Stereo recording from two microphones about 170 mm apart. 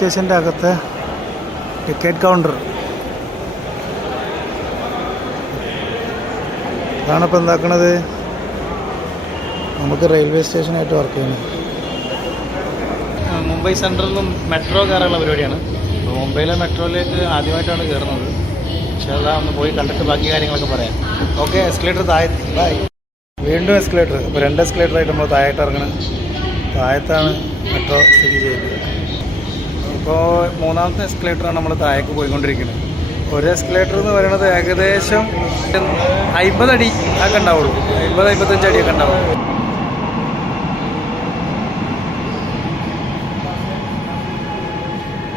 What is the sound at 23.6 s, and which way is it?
Speech, 10° right (ahead or behind).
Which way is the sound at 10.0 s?
25° right (ahead or behind).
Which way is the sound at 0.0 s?
20° right (ahead or behind).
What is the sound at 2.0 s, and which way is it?
Speech, 20° right (ahead or behind).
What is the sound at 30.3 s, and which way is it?
Speech, 10° left (ahead or behind).